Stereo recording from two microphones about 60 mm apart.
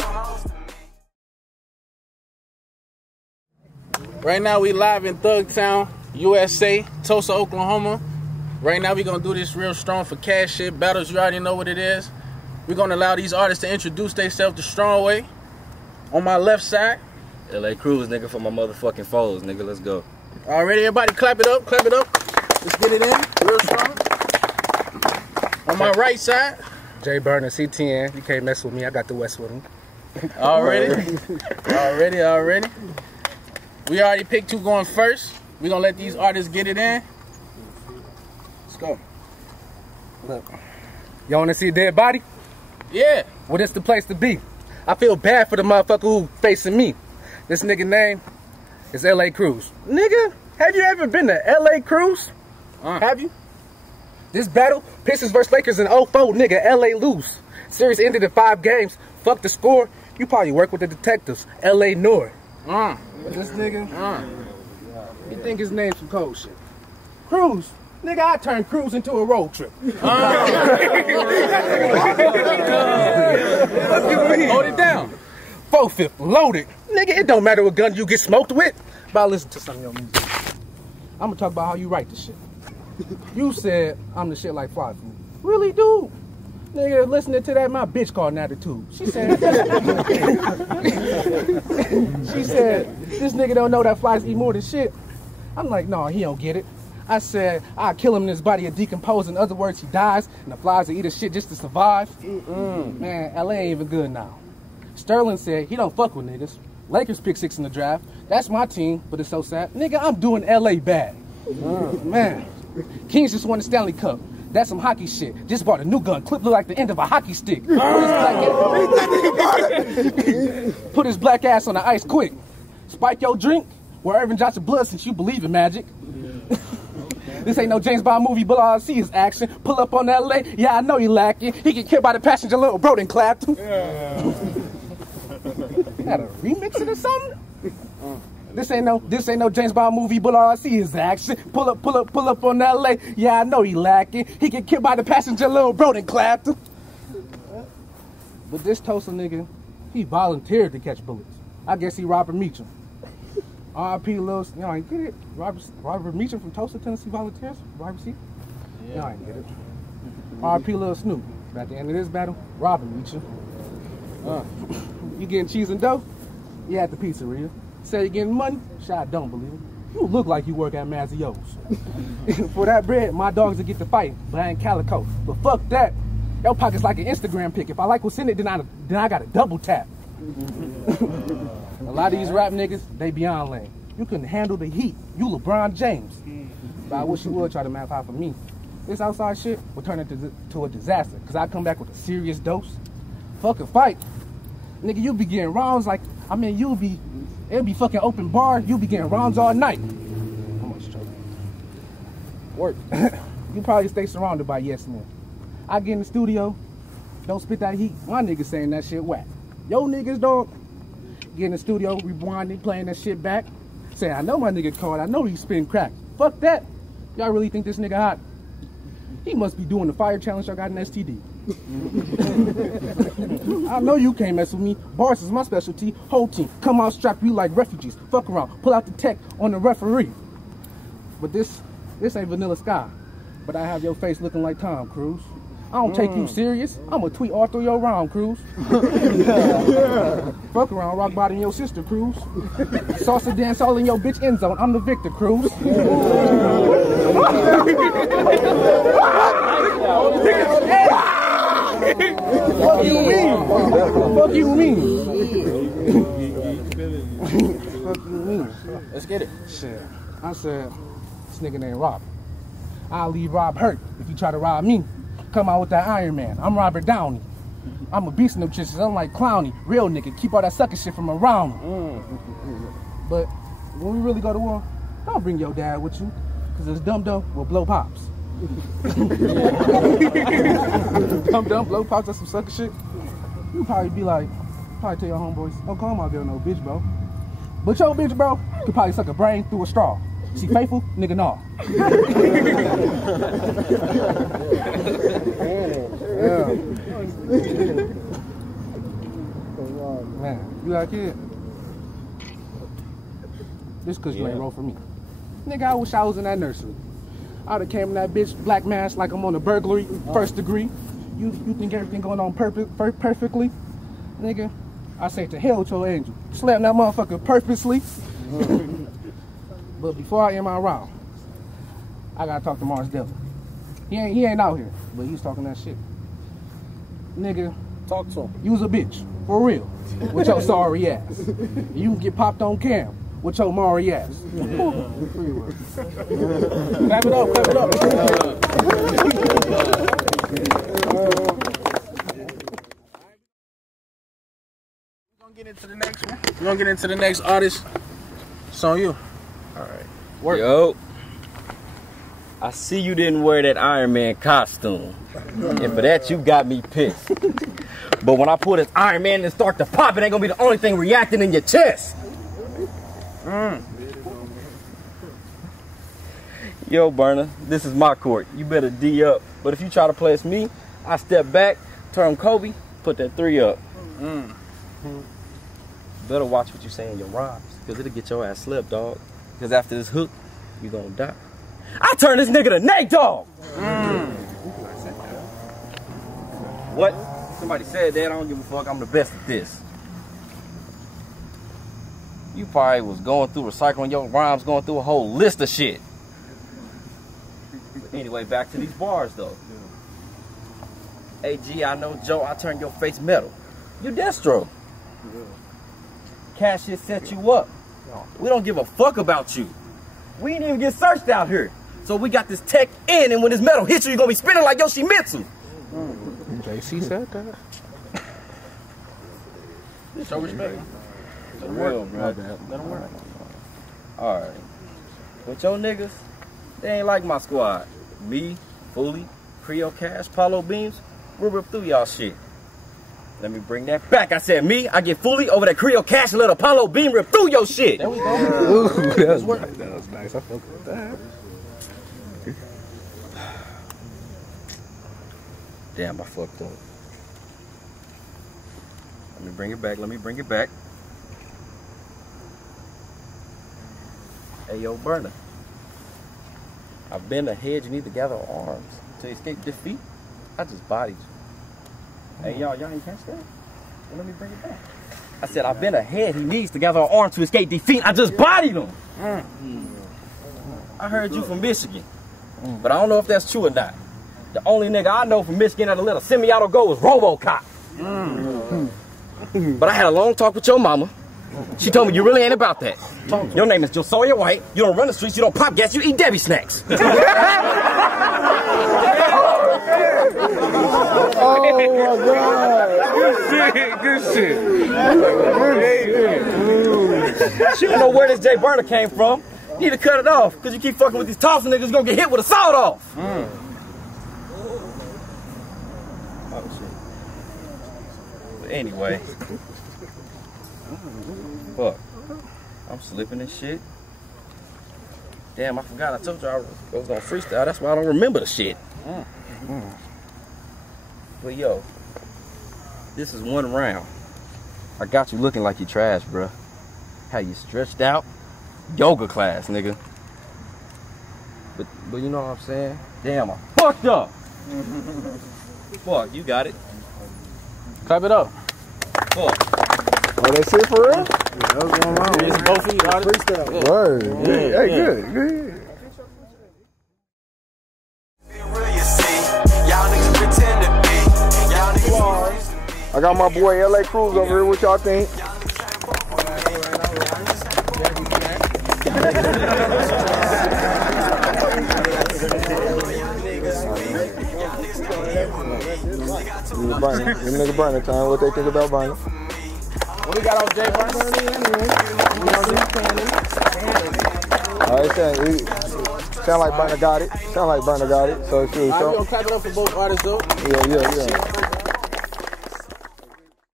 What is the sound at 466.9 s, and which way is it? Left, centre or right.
Speech, left.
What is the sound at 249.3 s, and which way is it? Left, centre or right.
Speech, right.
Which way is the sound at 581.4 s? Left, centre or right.
Centre.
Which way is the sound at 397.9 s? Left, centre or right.
Centre.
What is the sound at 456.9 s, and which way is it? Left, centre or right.
Speech, left.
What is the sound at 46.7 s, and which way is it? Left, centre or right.
Speech, centre.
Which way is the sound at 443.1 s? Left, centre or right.
Centre.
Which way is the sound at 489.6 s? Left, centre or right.
Right.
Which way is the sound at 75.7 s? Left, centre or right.
Right.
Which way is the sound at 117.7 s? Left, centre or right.
Right.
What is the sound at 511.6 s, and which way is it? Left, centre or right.
Speech, left.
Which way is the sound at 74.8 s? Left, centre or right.
Centre.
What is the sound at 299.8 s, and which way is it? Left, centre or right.
Vehicle, right.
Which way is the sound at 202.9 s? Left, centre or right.
Right.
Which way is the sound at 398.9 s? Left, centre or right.
Left.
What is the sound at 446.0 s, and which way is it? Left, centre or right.
Speech, left.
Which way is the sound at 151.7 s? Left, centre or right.
Centre.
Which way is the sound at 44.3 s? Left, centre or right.
Centre.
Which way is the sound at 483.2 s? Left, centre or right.
Left.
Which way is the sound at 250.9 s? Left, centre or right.
Right.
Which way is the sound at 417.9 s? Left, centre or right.
Centre.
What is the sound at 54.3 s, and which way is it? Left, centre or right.
Speech, right.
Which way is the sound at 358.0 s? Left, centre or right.
Centre.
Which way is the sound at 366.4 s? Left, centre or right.
Left.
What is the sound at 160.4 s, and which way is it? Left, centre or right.
A man's voice, right.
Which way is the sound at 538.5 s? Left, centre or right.
Centre.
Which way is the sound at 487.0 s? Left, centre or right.
Right.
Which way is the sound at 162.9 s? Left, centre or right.
Centre.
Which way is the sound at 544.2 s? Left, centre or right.
Right.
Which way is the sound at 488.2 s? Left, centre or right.
Right.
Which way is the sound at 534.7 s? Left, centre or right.
Left.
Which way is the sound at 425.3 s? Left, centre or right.
Left.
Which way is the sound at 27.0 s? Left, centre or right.
Right.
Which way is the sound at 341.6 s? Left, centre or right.
Right.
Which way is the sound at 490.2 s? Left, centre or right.
Left.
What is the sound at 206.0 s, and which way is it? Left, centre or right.
Speech, right.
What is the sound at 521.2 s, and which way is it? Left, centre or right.
Speech, left.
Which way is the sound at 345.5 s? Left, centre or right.
Left.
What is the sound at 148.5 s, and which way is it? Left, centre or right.
A man's voice, right.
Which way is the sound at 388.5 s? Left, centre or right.
Left.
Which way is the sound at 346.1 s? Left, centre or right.
Left.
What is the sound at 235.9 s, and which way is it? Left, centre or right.
Speech, right.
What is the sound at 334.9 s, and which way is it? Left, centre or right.
Speech, centre.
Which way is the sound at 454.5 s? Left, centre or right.
Left.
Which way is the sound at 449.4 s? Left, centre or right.
Left.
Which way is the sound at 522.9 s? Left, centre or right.
Left.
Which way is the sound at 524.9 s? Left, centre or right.
Left.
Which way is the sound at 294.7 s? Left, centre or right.
Centre.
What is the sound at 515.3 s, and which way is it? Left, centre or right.
Speech, left.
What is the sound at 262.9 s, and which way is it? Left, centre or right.
Speech, right.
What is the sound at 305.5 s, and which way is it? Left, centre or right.
Speech, right.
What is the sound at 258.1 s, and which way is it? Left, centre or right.
Speech, right.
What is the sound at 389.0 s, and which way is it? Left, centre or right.
Speech, left.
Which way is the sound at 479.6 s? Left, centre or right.
Left.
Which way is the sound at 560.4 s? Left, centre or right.
Left.